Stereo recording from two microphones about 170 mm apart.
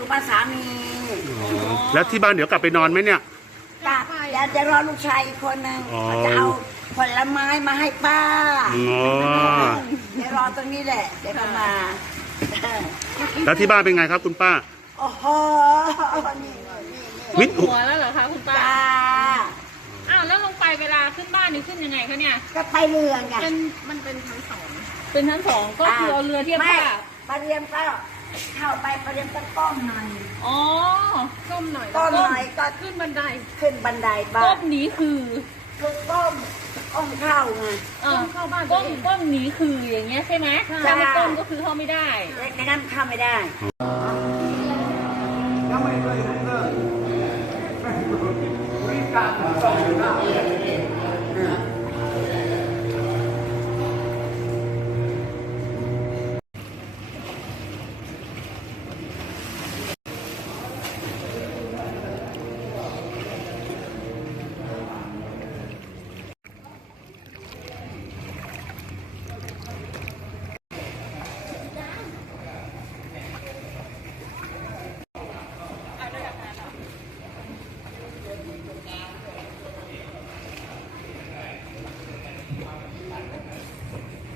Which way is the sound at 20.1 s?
45° left (ahead or behind).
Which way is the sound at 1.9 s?
Centre (ahead or behind).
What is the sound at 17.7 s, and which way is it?
Speech, 40° left (ahead or behind).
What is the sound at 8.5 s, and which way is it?
Speech, centre (ahead or behind).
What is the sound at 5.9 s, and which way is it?
Speech, centre (ahead or behind).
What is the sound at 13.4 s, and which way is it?
Speech, centre (ahead or behind).